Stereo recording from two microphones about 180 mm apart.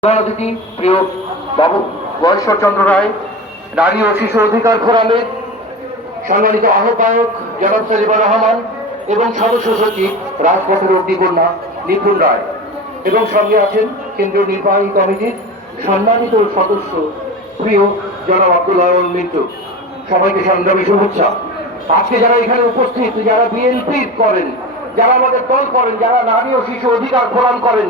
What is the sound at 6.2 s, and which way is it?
A man's voice, 50° right (ahead or behind).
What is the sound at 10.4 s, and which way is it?
A man's voice, 50° right (ahead or behind).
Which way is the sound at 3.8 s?
5° right (ahead or behind).